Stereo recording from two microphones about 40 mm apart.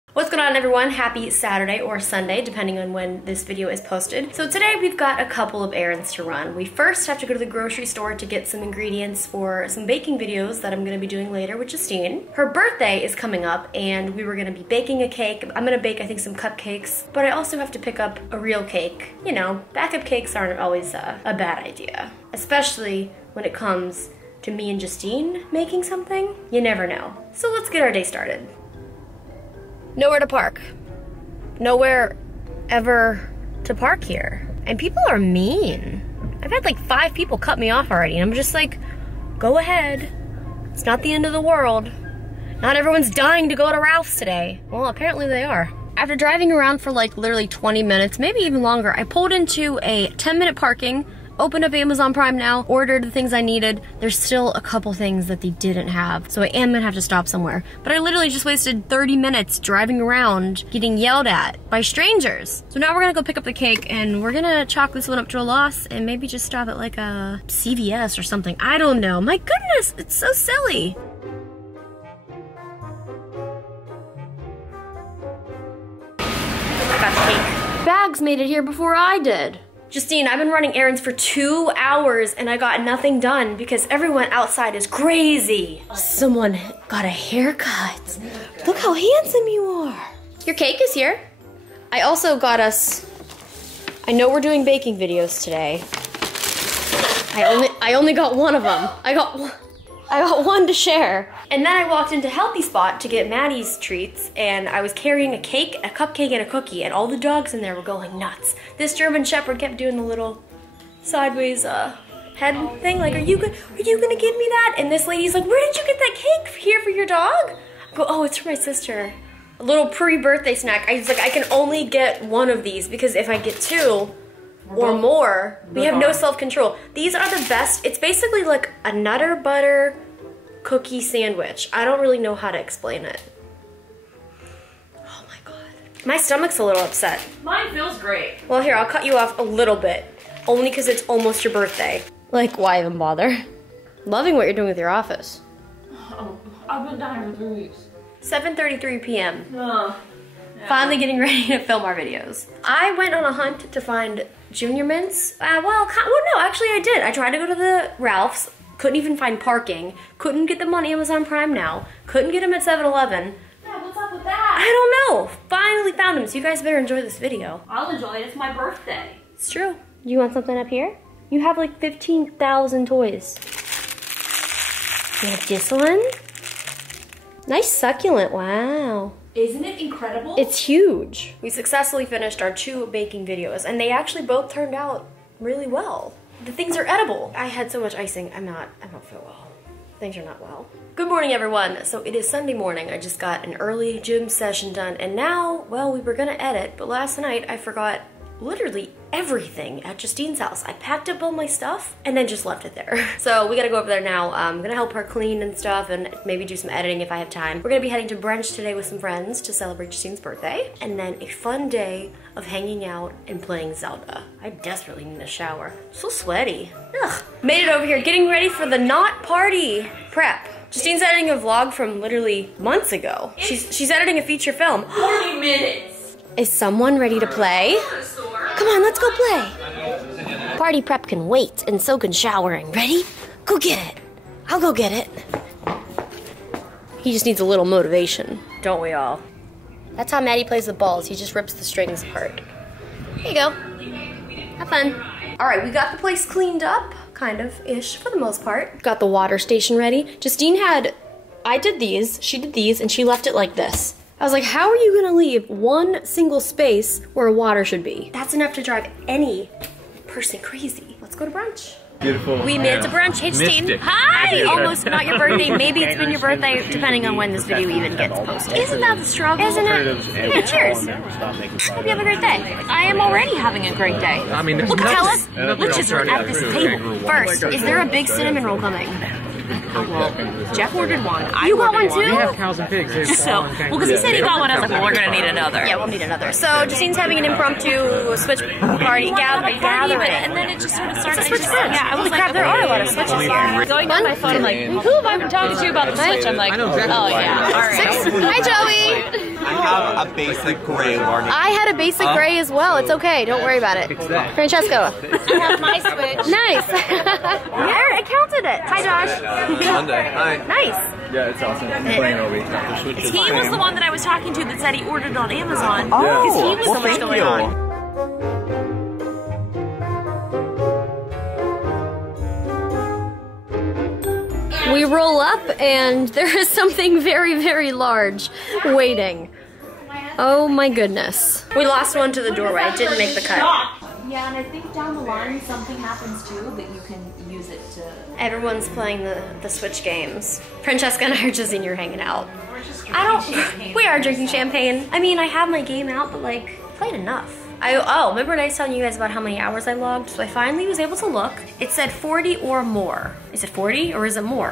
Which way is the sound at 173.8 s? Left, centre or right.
Left.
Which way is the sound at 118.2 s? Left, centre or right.
Centre.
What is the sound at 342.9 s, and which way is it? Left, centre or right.
A woman's voice, right.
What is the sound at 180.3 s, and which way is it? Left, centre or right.
A woman's voice, centre.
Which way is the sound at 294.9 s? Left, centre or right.
Left.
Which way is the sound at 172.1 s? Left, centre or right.
Left.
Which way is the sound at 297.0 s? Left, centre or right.
Left.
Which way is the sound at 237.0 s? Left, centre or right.
Centre.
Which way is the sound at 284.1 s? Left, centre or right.
Right.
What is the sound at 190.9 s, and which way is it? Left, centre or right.
A woman's voice, centre.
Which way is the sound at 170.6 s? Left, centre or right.
Centre.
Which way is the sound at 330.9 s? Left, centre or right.
Centre.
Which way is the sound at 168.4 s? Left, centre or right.
Centre.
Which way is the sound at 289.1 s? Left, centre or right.
Left.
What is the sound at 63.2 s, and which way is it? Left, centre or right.
A woman's voice, centre.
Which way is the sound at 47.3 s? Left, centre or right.
Centre.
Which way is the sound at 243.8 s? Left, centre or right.
Right.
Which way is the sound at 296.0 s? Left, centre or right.
Centre.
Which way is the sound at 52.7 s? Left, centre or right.
Centre.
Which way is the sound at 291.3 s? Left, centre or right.
Centre.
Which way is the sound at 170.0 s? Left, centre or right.
Left.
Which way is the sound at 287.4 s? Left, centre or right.
Left.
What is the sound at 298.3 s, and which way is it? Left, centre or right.
Speech, centre.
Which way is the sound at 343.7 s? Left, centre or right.
Centre.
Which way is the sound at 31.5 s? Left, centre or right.
Centre.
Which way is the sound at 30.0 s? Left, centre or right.
Centre.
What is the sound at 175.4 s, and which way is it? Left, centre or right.
Crumpling, centre.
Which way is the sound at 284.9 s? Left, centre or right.
Centre.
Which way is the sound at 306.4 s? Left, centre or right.
Right.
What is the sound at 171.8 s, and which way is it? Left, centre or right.
A woman's voice, left.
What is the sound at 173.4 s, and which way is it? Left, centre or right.
Crumpling, centre.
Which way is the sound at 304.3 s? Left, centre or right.
Right.